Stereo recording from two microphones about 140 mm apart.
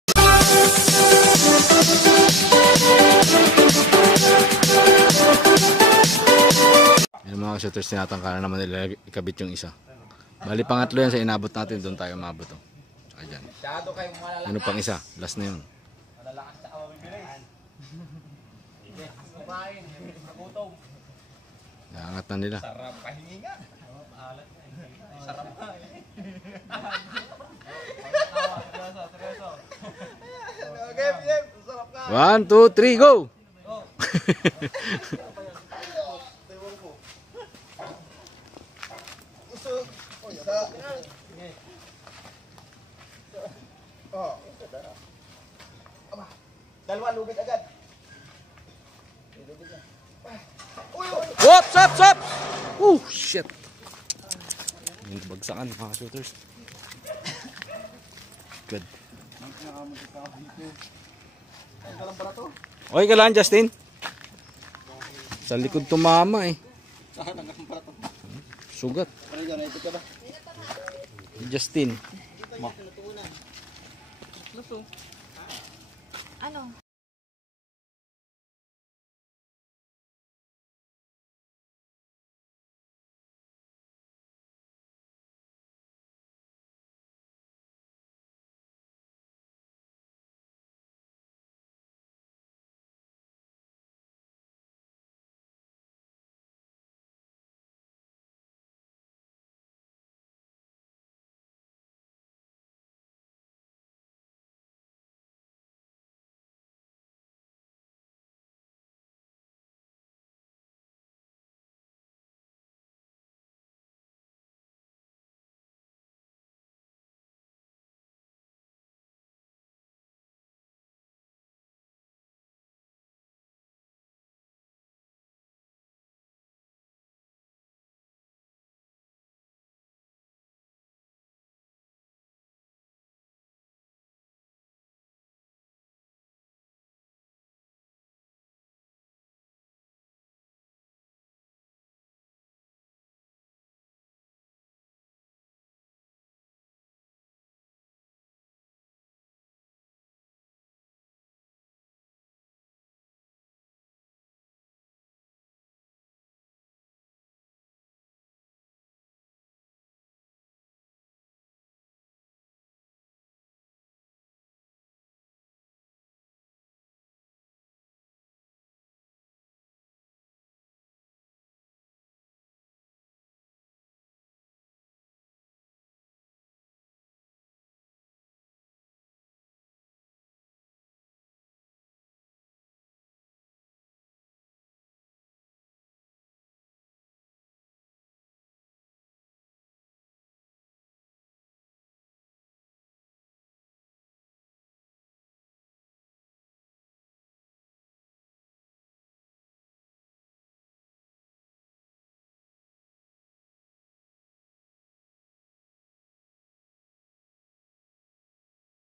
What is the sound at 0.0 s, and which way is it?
Music, centre (ahead or behind).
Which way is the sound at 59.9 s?
5° left (ahead or behind).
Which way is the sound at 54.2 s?
15° right (ahead or behind).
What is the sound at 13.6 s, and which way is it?
Speech, 15° left (ahead or behind).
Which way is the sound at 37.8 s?
5° left (ahead or behind).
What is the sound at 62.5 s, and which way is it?
Speech, 15° right (ahead or behind).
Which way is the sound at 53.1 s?
20° right (ahead or behind).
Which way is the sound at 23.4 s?
Centre (ahead or behind).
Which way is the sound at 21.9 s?
5° left (ahead or behind).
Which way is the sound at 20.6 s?
10° right (ahead or behind).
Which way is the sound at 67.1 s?
40° left (ahead or behind).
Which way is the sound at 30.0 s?
Centre (ahead or behind).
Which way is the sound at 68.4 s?
15° left (ahead or behind).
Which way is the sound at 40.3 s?
10° right (ahead or behind).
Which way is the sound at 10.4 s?
5° right (ahead or behind).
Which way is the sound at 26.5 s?
Centre (ahead or behind).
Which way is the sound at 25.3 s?
Centre (ahead or behind).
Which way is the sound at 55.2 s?
10° right (ahead or behind).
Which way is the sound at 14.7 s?
Centre (ahead or behind).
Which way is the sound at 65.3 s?
20° right (ahead or behind).